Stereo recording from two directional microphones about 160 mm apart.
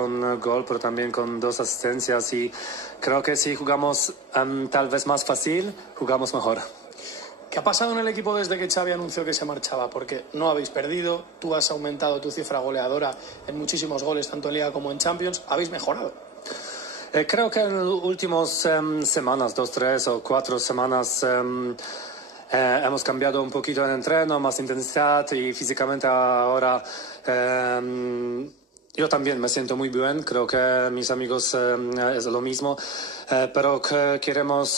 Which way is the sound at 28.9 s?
25° left (ahead or behind).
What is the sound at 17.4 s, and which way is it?
Speech, 20° left (ahead or behind).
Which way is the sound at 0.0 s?
20° left (ahead or behind).